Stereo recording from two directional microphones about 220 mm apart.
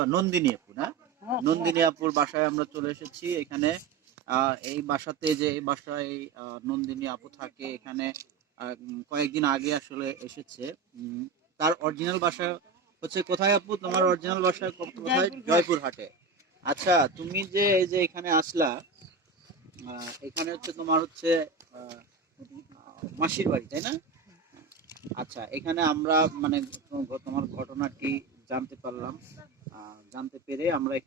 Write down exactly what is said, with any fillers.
নন্দিনী আপু না, নন্দিনী আপুর বাসায় আমরা চলে এসেছি। এখানে এই বাসাতে যে এই বাসায় নন্দিনী আপু থাকে, এখানে কয়েকদিন আগে আসলে এসেছে। তার অরিজিনাল বাসা হচ্ছে কোথায় আপু? তোমার অরিজিনাল বাসা কোথায়? জয়পুরহাটে। আচ্ছা, তুমি যে এই যে এখানে আসলা, এখানে হচ্ছে তোমার হচ্ছে মাসির বাড়ি, তাই না? আচ্ছা, এখানে আমরা মানে তোমার ঘটনাটি জানতে পারলাম, জানতে পেরে আমরা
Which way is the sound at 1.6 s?
15° right (ahead or behind).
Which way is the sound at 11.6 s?
15° right (ahead or behind).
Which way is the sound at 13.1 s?
15° right (ahead or behind).